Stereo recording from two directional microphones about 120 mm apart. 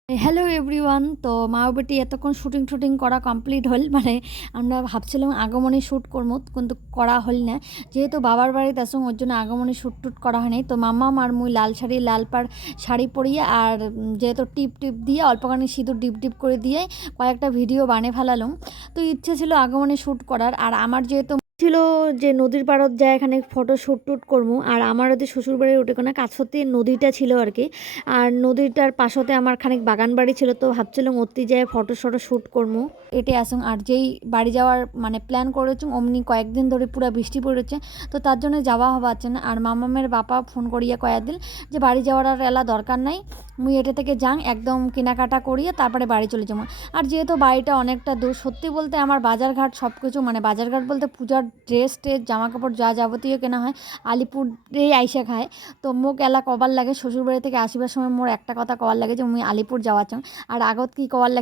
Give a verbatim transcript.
Hello everyone. তো মা বেটি এতক্ষণ শুটিং টুটিং করা কমপ্লিট হল, মানে আমরা ভাবছিলাম আগমনী শ্যুট করবো কিন্তু করা হল না, যেহেতু বাবার বাড়িতে আসুন ওর জন্য আগমনী শ্যুট টুট করা হয়নি। তো মাম্মাম আর মুই লাল শাড়ি লাল পাড় শাড়ি পরিয়ে আর যেহেতু টিপ টিপ দিয়ে অল্পখানি সিঁদুর ডিপ ডিপ করে দিয়ে কয়েকটা ভিডিও বানিয়ে ফেলালাম। তো ইচ্ছে ছিল আগমনী শ্যুট করার, আর আমার যেহেতু ছিল যে নদীর পাড়ত যায় এখানে ফটো শ্যুট টুট করবো, আর আমার ওদের শ্বশুরবাড়ির ওটা কোনো কাছতে নদীটা ছিল আর কি, আর নদীটার পাশতে আমার খানিক বাগান বাড়ি ছিল। তো ভাবছিলাম অতি যায় ফটো শটো শ্যুট করবো এটে আসুন। আর যেই বাড়ি যাওয়ার মানে প্ল্যান করেছি অমনি কয়েকদিন ধরে পুরো বৃষ্টি পড়েছে, তো তার জন্য যাওয়া হচ্ছে না। আর মামামের বাপা ফোন করিয়া কয়েকদিন যে বাড়ি যাওয়ার আর এলা দরকার নাই, মুই এটা থেকে যাং একদম কেনাকাটা করিয়ে তারপরে বাড়ি চলে যাবো। আর যেহেতু বাড়িটা অনেকটা দূর, সত্যি বলতে আমার বাজারঘাট সব কিছু মানে বাজারঘাট বলতে পূজার ড্রেস ট্রেস জামা কাপড় যা যাবতীয় কেনা হয় আলিপুরেই আইসা খায়। তো মোক এলা কবার লাগে শ্বশুরবাড়ি থেকে আসিবার সময় মোর একটা কথা কবার লাগে যে মুই আলিপুর যাওয়া চাং, আর আগত কি কবার লাগে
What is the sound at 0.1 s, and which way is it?
Speech, 75° right (ahead or behind).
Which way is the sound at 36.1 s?
40° right (ahead or behind).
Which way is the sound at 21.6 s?
65° right (ahead or behind).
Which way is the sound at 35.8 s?
20° right (ahead or behind).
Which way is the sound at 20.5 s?
55° right (ahead or behind).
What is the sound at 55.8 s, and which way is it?
Speech, 30° right (ahead or behind).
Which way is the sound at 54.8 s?
50° right (ahead or behind).